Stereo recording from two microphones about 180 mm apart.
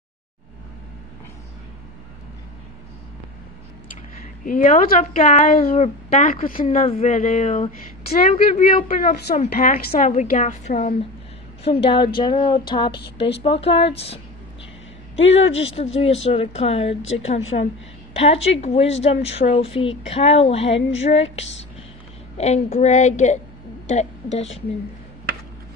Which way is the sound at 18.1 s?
35° left (ahead or behind).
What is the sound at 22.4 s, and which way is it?
A woman's voice, 40° left (ahead or behind).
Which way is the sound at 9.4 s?
50° left (ahead or behind).